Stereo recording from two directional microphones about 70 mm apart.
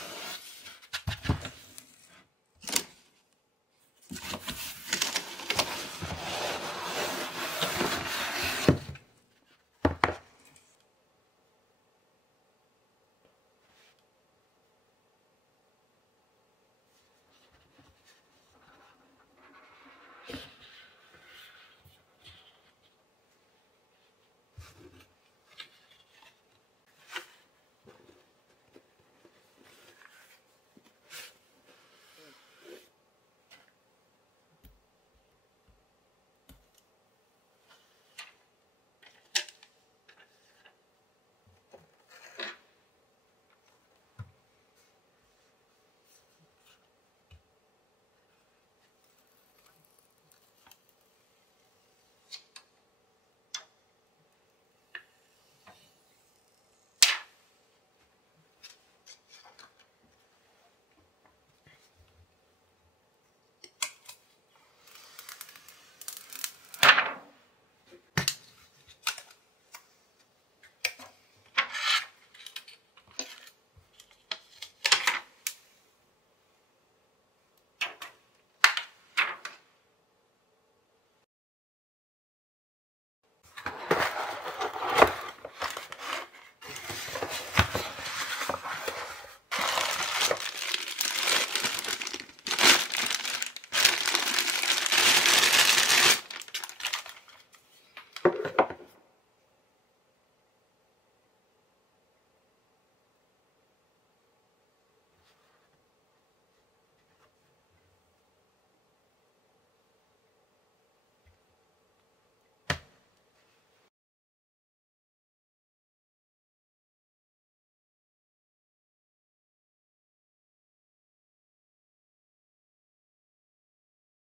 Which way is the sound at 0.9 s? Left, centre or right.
Centre.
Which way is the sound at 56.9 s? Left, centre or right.
Centre.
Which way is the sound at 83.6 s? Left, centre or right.
Centre.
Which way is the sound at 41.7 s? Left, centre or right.
Left.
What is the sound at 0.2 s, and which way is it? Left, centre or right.
Vehicle, centre.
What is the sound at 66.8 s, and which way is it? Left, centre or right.
Arrow, right.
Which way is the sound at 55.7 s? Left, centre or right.
Centre.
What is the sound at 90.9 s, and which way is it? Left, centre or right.
Crumpling, centre.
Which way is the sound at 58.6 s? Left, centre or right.
Left.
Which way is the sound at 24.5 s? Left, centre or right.
Centre.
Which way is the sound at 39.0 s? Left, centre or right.
Centre.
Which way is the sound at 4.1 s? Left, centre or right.
Centre.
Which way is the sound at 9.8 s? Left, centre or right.
Centre.